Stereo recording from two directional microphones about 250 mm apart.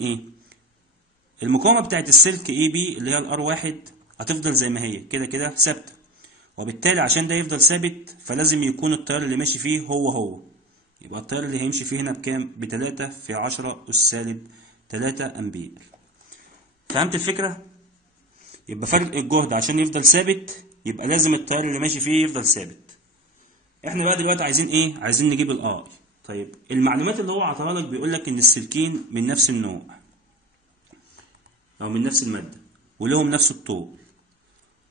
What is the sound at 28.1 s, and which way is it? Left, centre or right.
Speech, right.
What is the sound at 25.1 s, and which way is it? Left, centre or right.
Speech, right.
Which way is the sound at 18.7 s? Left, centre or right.
Right.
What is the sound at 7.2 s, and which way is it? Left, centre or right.
A man's voice, right.